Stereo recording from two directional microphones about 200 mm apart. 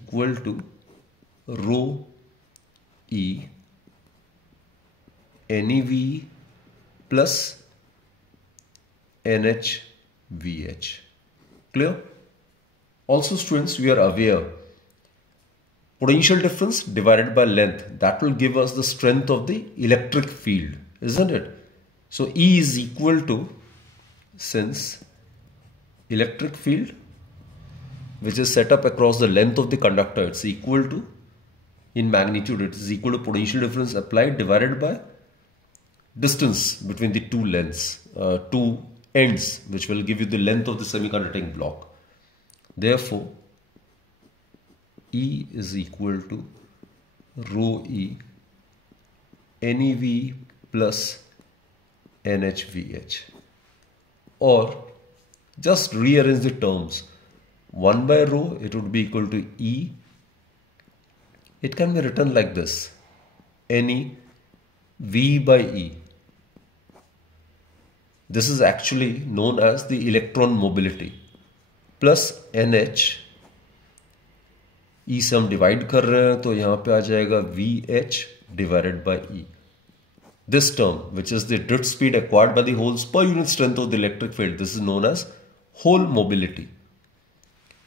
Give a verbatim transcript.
equal to rho E N E V E plus N H V H. Clear? Also students, we are aware potential difference divided by length, that will give us the strength of the electric field, isn't it? So E is equal to, since electric field which is set up across the length of the conductor, it's equal to, in magnitude it is equal to potential difference applied divided by distance between the two lengths, uh, two ends, which will give you the length of the semiconducting block. Therefore, E is equal to rho E N E V E plus N H V H. Or just rearrange the terms. one by rho, it would be equal to E. It can be written like this: N E V by E. This is actually known as the electron mobility, plus N H. E से हम divide कर रहे हैं तो यहाँ पे आ जाएगा V H divided by E. This term, which is the drift speed acquired by the holes per unit strength of the electric field, this is known as hole mobility.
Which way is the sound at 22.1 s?
45° left (ahead or behind).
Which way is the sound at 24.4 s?
50° left (ahead or behind).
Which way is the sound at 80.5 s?
45° left (ahead or behind).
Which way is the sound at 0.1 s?
50° left (ahead or behind).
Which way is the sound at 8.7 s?
50° left (ahead or behind).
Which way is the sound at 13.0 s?
45° left (ahead or behind).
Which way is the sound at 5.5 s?
50° left (ahead or behind).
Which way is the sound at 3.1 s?
50° left (ahead or behind).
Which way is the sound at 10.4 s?
50° left (ahead or behind).